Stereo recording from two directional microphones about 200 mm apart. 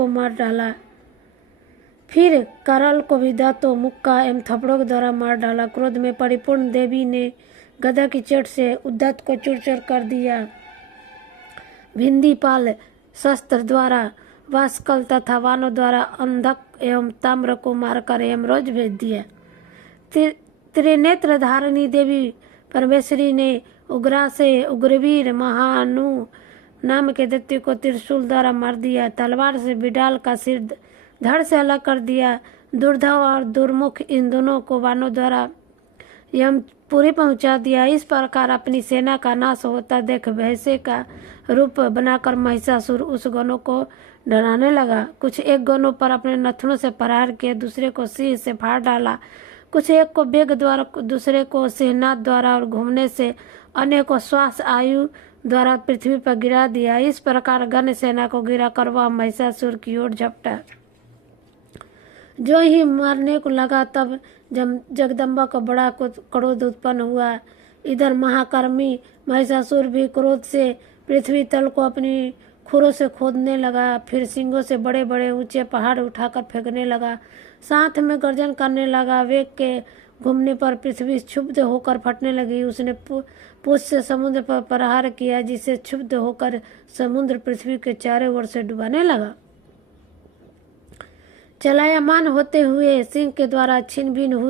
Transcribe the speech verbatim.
को मार डाला। फिर कराल को भी दांतों, मुक्का एवं थप्पड़ों के द्वारा मार डाला। क्रोध में परिपूर्ण देवी ने गदा की चोट से उद्धत को चूर चूर कर दिया। भिंदीपाल शस्त्र द्वारा वास्कल तथा वानों द्वारा अंधक एवं ताम्र को मारकर यमराज भेज दिया। त्रिनेत्र धारिणी देवी परमेश्वरी ने उग्रा से उग्रवीर महानु नाम के दैत्य को त्रिशूल द्वारा मार दिया। तलवार से बिडाल का सिर धड़ से अलग कर दिया। दुर्धव और दुर्मुख इन दोनों को वानों द्वारा यमपुरी पहुंचा दिया। इस प्रकार अपनी सेना का नाश होता देख भैंसे का रूप बनाकर महिषासुर उस गणों को डराने लगा। कुछ एक गणों पर अपने नथनों से प्रहार किए, दूसरे को सिंह से फाड़ डाला। कुछ एक को वेग द्वारा, दूसरे को सिंहनाद द्वारा और घूमने से अन्य को श्वास आयु द्वारा पृथ्वी पर गिरा दिया। इस प्रकार गण सेना को गिराकर वह महिषासुर की ओर झपटा। जो ही मारने को लगा तब जगदम्बा को बड़ा क्रोध उत्पन्न हुआ। इधर महाकर्मी महिषासुर भी क्रोध से पृथ्वी तल को अपनी खुरों से खोदने लगा। फिर सिंगों से बड़े बड़े ऊंचे पहाड़ उठाकर फेंकने लगा। साथ में गर्जन करने लगा। वेग के घूमने पर पृथ्वी क्षुब्ध होकर फटने लगी। उसने पूछ से समुद्र पर प्रहार किया, जिससे क्षुब्ध होकर समुद्र पृथ्वी के चारों ओर से डुबाने लगा। चलायमान होते हुए सिंह के द्वारा छिन्न भिन्न हुए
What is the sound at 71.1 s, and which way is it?
A woman's voice, 35° right (ahead or behind).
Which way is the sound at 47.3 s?
45° right (ahead or behind).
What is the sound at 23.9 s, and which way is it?
Speech, 45° right (ahead or behind).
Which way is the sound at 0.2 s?
40° right (ahead or behind).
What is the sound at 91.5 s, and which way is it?
A woman's voice, 35° right (ahead or behind).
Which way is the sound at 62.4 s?
35° right (ahead or behind).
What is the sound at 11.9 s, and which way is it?
A woman's voice, 40° right (ahead or behind).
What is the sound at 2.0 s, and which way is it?
Speech, 35° right (ahead or behind).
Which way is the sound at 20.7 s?
40° right (ahead or behind).